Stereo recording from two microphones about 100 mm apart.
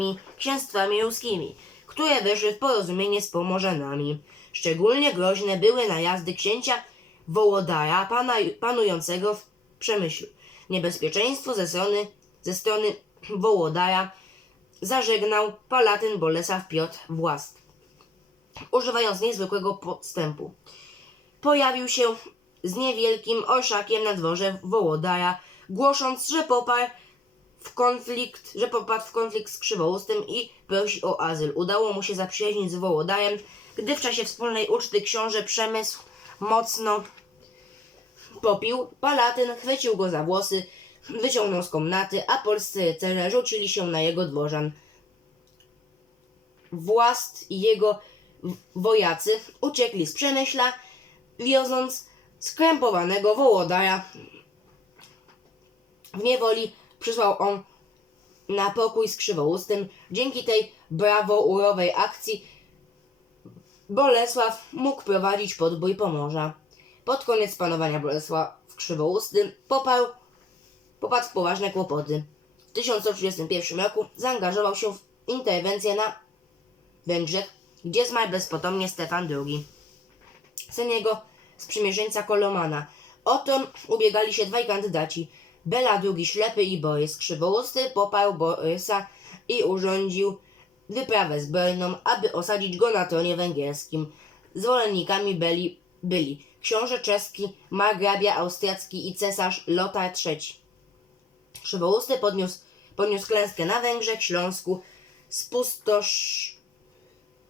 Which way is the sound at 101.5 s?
35° left (ahead or behind).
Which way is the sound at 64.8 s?
30° left (ahead or behind).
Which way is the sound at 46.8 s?
30° left (ahead or behind).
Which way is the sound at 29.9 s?
25° left (ahead or behind).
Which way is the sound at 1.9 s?
25° left (ahead or behind).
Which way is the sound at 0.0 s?
15° left (ahead or behind).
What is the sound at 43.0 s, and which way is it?
Speech, 30° left (ahead or behind).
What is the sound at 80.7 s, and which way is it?
Speech, 30° left (ahead or behind).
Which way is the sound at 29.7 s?
15° left (ahead or behind).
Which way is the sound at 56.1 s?
30° left (ahead or behind).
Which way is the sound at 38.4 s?
30° left (ahead or behind).